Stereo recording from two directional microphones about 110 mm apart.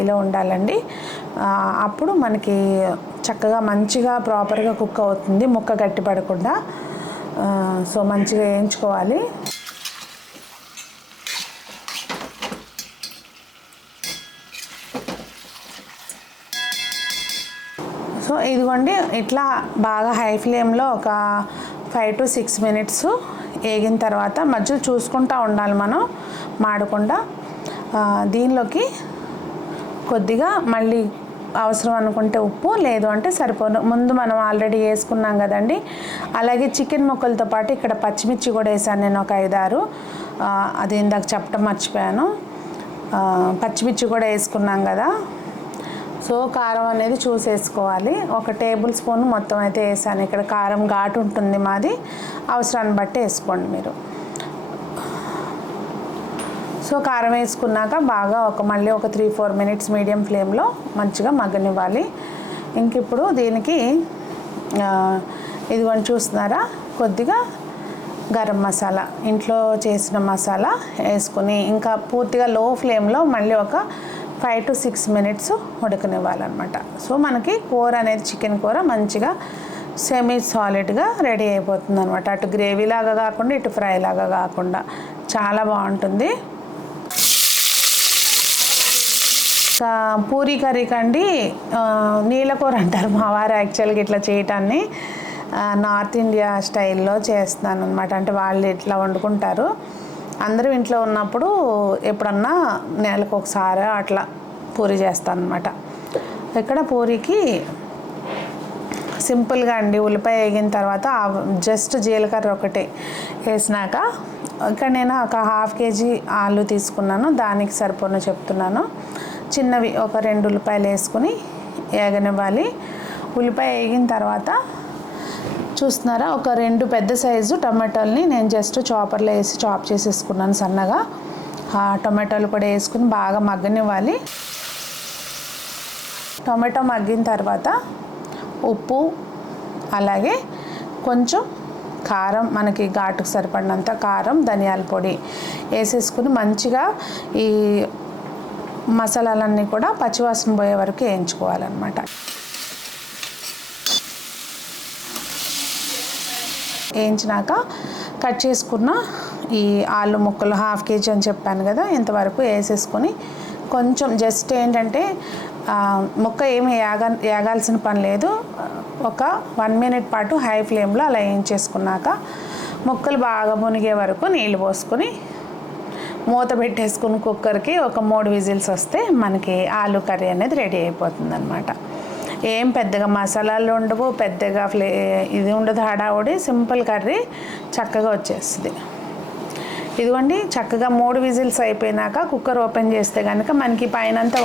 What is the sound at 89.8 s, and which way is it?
A woman's voice, 20° left (ahead or behind).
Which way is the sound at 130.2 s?
15° left (ahead or behind).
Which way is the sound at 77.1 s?
20° left (ahead or behind).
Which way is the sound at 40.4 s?
30° left (ahead or behind).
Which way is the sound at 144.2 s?
35° left (ahead or behind).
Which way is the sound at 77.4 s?
30° left (ahead or behind).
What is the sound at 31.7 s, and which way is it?
A woman's voice, 5° right (ahead or behind).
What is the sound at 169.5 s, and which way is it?
A woman's voice, 10° left (ahead or behind).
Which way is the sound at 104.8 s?
5° right (ahead or behind).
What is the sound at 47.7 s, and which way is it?
A woman's voice, 35° left (ahead or behind).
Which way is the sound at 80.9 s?
25° left (ahead or behind).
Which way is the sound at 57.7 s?
20° left (ahead or behind).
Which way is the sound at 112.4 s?
20° left (ahead or behind).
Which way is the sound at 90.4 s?
5° right (ahead or behind).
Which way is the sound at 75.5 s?
20° left (ahead or behind).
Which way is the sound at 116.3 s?
Centre (ahead or behind).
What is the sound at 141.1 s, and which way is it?
A woman's voice, 40° left (ahead or behind).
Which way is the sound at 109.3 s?
15° left (ahead or behind).